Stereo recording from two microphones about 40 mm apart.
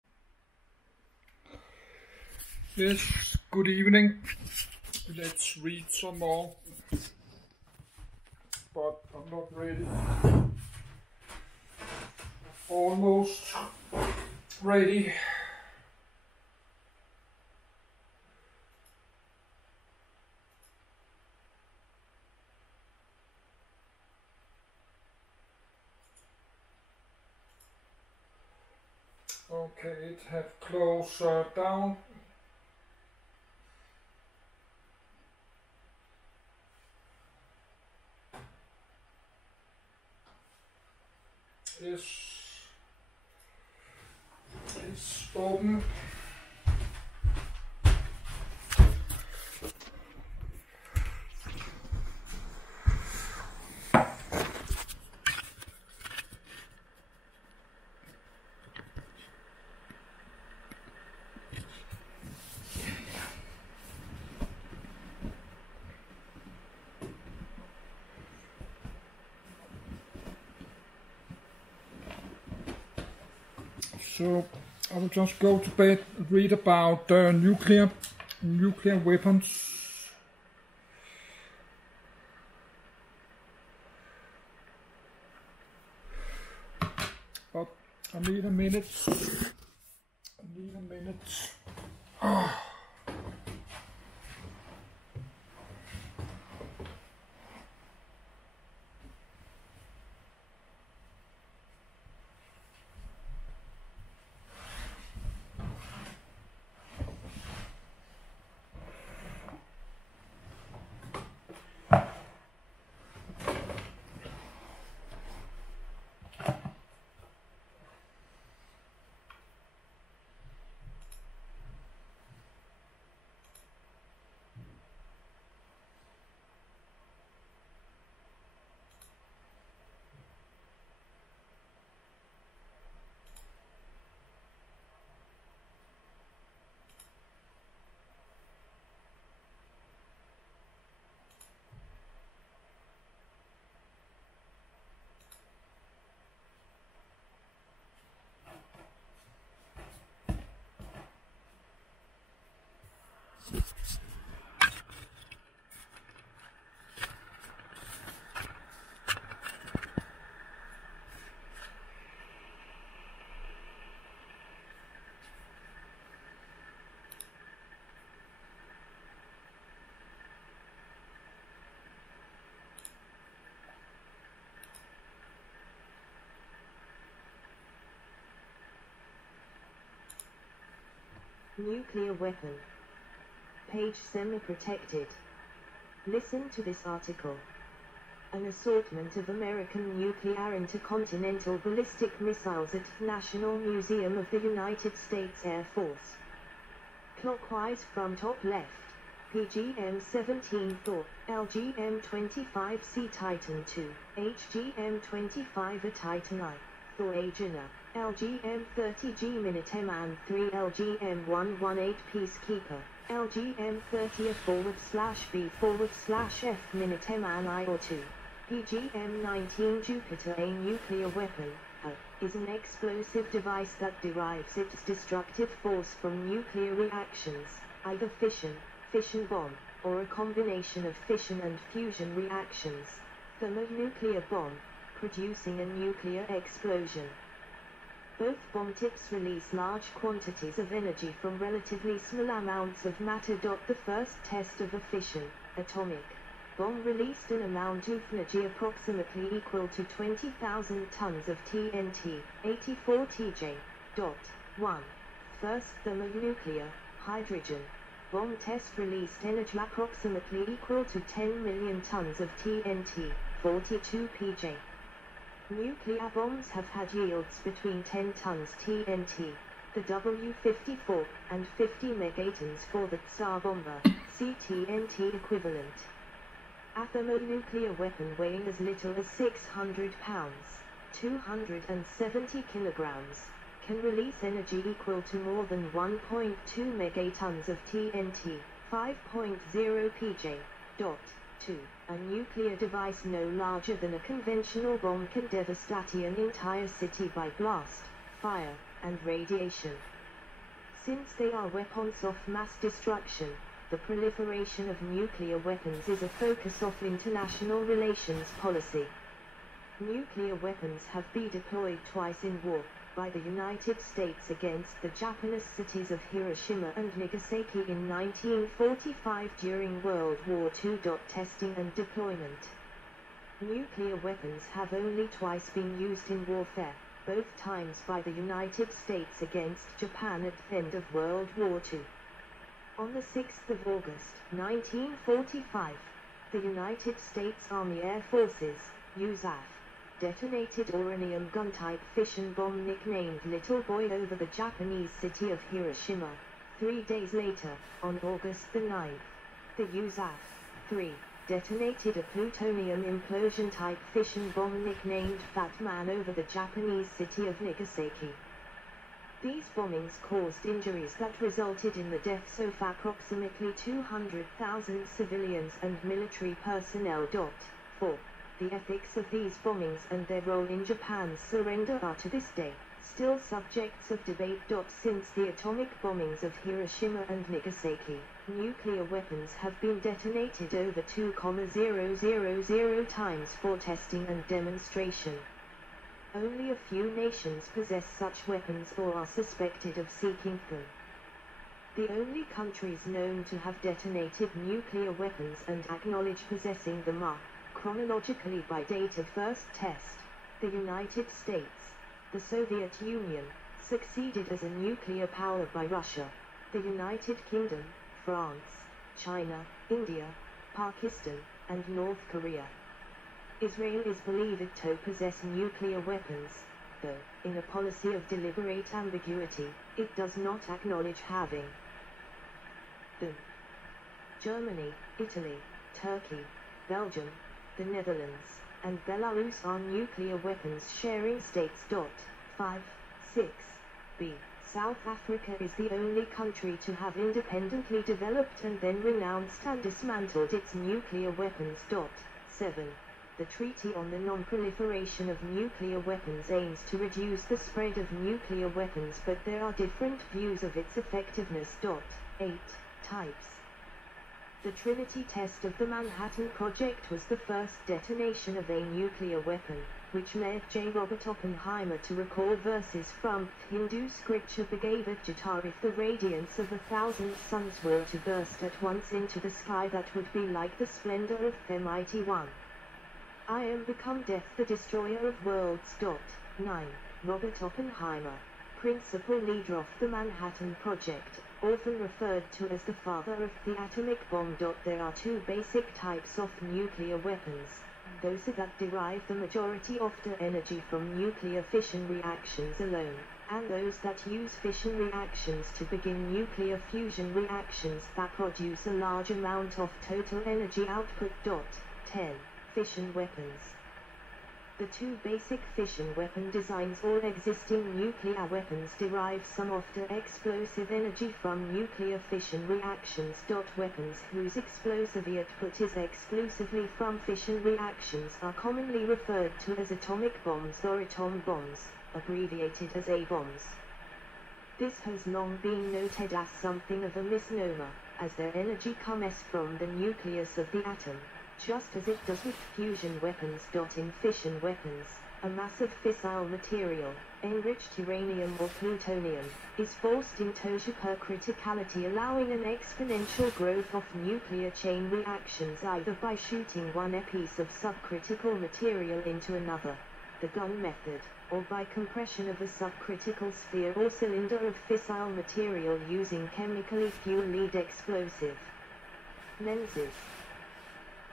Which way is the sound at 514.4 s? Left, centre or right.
Left.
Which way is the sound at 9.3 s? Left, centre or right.
Centre.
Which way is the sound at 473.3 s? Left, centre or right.
Left.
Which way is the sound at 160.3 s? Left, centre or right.
Centre.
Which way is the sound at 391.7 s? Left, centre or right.
Left.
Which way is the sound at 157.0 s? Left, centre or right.
Left.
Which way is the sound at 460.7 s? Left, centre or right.
Left.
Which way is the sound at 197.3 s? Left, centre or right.
Left.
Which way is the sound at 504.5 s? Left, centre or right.
Left.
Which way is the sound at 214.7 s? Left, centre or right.
Left.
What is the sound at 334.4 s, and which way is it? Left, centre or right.
Speech, left.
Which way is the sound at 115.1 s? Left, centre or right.
Centre.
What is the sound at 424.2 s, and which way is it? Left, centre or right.
A woman's voice, left.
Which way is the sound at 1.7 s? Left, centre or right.
Right.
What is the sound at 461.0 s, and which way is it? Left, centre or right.
Speech, left.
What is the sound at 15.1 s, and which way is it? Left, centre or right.
Gasp, centre.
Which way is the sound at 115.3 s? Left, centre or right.
Centre.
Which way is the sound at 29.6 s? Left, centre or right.
Centre.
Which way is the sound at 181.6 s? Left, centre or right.
Left.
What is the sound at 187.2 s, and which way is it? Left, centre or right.
Speech, left.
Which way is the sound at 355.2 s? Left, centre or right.
Left.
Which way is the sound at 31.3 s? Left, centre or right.
Centre.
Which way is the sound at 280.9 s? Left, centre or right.
Left.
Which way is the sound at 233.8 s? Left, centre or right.
Left.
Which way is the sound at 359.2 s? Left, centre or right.
Left.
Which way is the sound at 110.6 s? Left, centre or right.
Centre.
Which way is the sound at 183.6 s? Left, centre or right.
Left.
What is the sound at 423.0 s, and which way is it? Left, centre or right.
Speech, left.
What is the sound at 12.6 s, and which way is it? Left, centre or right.
Speech, centre.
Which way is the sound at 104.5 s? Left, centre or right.
Centre.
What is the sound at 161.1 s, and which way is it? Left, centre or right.
Vehicle, left.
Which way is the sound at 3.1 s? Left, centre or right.
Left.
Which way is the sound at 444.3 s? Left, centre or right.
Left.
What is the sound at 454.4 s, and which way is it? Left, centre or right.
Speech, left.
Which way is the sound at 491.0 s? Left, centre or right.
Left.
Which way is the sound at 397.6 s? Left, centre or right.
Left.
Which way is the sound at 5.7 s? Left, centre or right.
Left.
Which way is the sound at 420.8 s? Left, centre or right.
Left.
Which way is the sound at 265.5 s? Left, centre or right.
Left.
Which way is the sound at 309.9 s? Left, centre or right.
Left.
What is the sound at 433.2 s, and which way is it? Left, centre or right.
Speech, left.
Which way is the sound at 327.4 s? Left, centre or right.
Left.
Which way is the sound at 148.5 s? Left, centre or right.
Centre.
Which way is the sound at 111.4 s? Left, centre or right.
Centre.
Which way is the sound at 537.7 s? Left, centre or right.
Left.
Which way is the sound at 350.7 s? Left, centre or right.
Left.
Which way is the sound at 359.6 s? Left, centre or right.
Left.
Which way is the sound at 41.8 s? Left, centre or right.
Centre.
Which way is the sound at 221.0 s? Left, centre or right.
Left.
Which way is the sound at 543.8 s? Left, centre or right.
Left.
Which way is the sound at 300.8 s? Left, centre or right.
Left.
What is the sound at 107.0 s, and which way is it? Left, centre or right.
Train, left.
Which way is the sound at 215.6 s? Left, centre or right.
Left.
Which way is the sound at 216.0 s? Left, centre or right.
Left.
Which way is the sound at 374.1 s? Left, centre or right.
Left.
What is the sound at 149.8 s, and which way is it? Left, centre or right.
Writing, centre.